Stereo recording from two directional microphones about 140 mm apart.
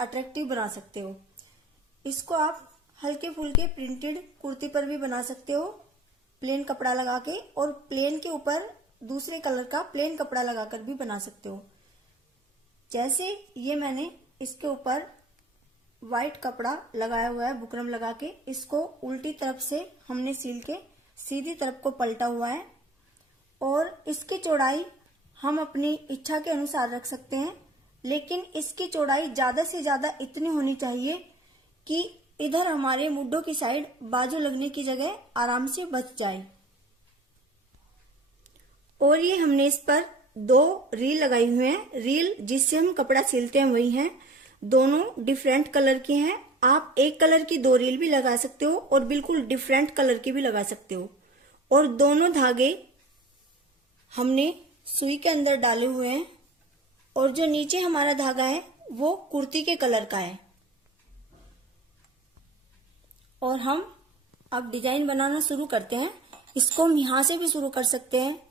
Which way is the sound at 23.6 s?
25° right (ahead or behind).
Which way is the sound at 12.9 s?
35° right (ahead or behind).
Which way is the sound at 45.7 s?
70° right (ahead or behind).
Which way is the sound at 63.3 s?
35° right (ahead or behind).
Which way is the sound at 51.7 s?
70° right (ahead or behind).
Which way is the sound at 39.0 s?
90° right.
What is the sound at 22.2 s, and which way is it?
Speech, 15° right (ahead or behind).